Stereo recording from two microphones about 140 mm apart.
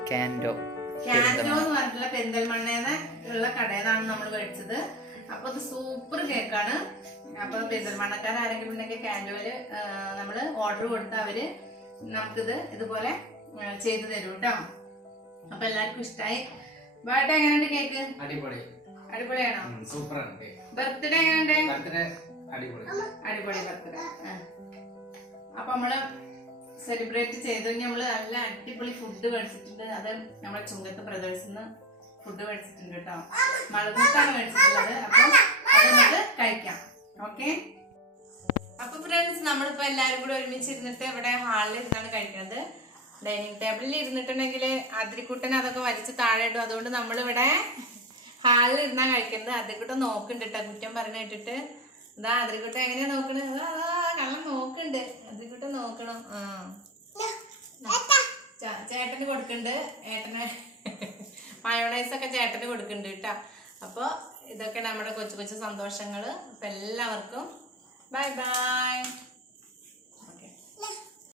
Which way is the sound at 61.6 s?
10° left (ahead or behind).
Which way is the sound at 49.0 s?
15° right (ahead or behind).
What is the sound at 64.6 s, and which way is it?
A woman's voice, 5° left (ahead or behind).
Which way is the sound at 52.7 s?
30° right (ahead or behind).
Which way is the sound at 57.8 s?
50° left (ahead or behind).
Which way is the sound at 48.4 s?
30° right (ahead or behind).